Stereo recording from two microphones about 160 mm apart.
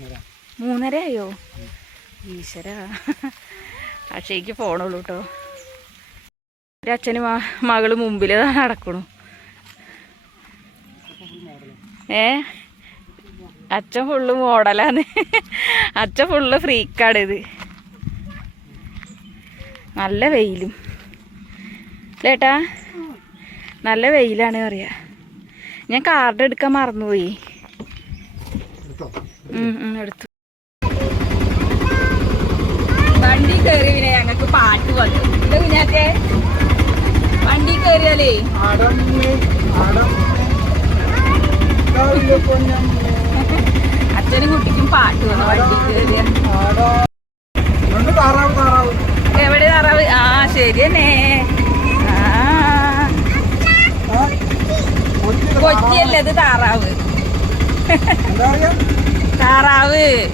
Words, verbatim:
മൂന്നര ആയോ? ഈശ്വര, അക്ഷയ്ക്ക് പോണുള്ളൂ കേട്ടോ. ഒരച്ഛനും മകള് മുമ്പിൽ നടക്കണു. ഏ അച്ഛൻ ഫുള്ള് മോഡലാണ്, അച്ഛൻ ഫുള്ള് ഫ്രീക്കാണിത്. നല്ല വെയിലും ലേട്ടാ, നല്ല വെയിലാണ് പറയാ. ഞാൻ കാർഡ് എടുക്കാൻ മറന്നുപോയി. എടുത്തു. വണ്ടി കയറി പിന്നെ ഞങ്ങൾക്ക് പാട്ട് വന്നു. ഇത് കുഞ്ഞാറ്റേ വണ്ടി കയറിയാലേ അച്ഛനും കുട്ടിക്കും പാട്ട് വന്നു. വണ്ടി കയറിയ എവിടെ താറാവ്? ആ ശരി തന്നെ. കൊച്ചിയല്ലേ ഇത് താറാവ്? താറാവ്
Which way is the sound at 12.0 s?
5° left (ahead or behind).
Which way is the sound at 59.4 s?
20° left (ahead or behind).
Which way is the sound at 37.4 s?
25° left (ahead or behind).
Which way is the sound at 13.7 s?
5° left (ahead or behind).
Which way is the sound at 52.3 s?
15° left (ahead or behind).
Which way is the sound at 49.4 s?
25° left (ahead or behind).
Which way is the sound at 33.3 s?
15° left (ahead or behind).